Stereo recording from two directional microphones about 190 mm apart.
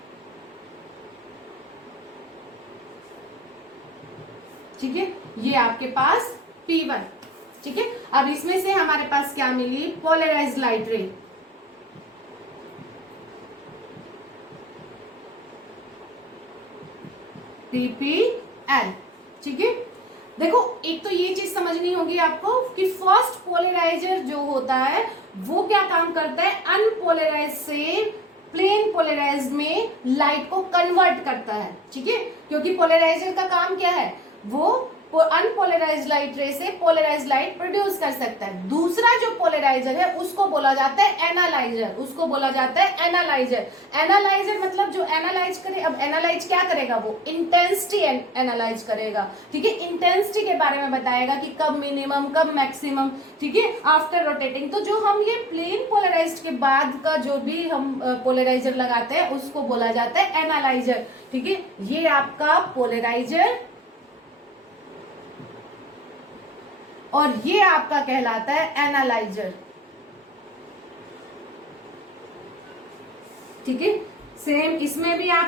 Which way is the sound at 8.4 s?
15° right (ahead or behind).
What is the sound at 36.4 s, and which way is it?
A woman's voice, 20° right (ahead or behind).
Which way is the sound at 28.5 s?
15° right (ahead or behind).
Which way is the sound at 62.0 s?
15° right (ahead or behind).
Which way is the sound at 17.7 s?
15° right (ahead or behind).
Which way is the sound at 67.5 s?
15° right (ahead or behind).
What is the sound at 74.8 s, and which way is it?
A woman's voice, 15° right (ahead or behind).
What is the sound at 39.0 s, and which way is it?
A woman's voice, 15° right (ahead or behind).